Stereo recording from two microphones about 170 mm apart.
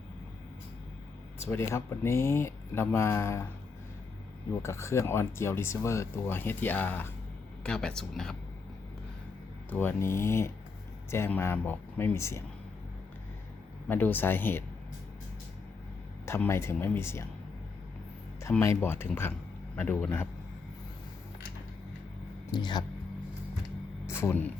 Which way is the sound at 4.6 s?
15° left (ahead or behind).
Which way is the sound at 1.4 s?
15° left (ahead or behind).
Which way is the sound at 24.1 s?
15° left (ahead or behind).